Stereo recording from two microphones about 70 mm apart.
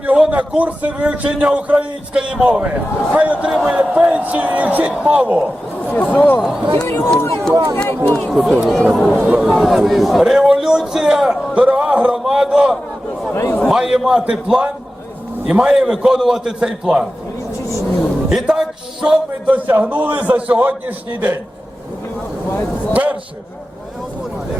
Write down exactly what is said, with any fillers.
його на курси вивчення української мови. Хай отримує пенсію і вчить мову. Революція, дорога громада, має мати план і має виконувати цей план. І так, що ми досягнули за сьогоднішній день? Перше,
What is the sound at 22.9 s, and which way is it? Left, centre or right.
A man's voice, right.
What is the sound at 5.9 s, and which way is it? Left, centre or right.
Speech, left.